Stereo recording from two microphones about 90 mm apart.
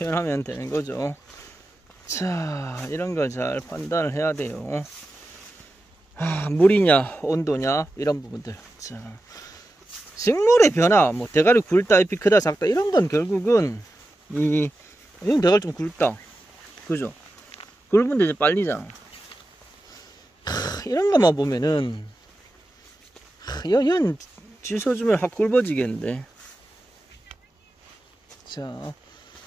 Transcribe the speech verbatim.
표현하면 되는 거죠. 자, 이런 걸 잘 판단을 해야 돼요. 아, 물이냐 온도냐 이런 부분들. 자, 식물의 변화, 뭐 대가리 굵다 잎이 크다 작다 이런 건 결국은 이 이건 대가리 좀 굵다, 그죠? 굵은데 이제 빨리잖아. 하, 이런 것만 보면은 연 지서주면 확 굵어지겠는데. 자,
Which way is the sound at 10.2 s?
35° left (ahead or behind).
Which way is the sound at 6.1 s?
25° left (ahead or behind).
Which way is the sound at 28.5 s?
50° left (ahead or behind).